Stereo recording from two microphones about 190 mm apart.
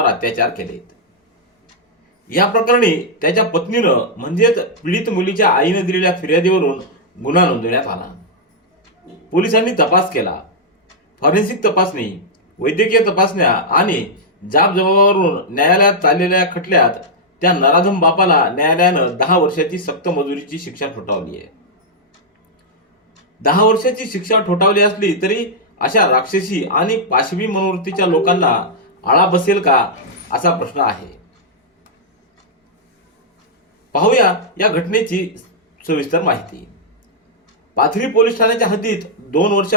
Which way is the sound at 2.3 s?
50° left (ahead or behind).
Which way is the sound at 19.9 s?
45° left (ahead or behind).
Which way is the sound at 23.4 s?
50° left (ahead or behind).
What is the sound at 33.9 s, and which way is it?
A man's voice, 45° left (ahead or behind).